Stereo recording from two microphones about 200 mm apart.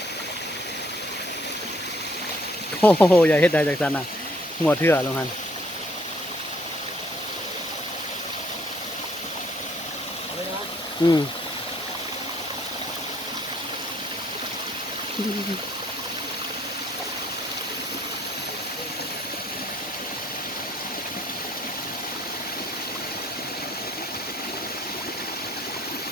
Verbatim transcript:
โอ้โหอย่าเฮ็ดได้จังซั่นน่ะหัวเถื่อลงหั่นอืม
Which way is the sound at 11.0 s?
25° left (ahead or behind).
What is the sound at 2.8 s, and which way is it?
Speech, 5° left (ahead or behind).